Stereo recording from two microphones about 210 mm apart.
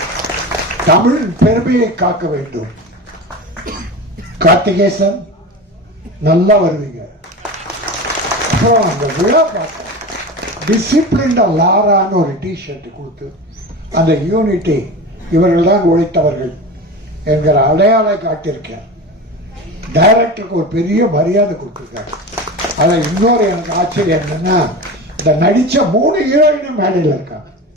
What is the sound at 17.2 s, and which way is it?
Speech, 50° right (ahead or behind).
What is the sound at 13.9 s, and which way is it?
Speech, 50° right (ahead or behind).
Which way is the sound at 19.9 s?
50° right (ahead or behind).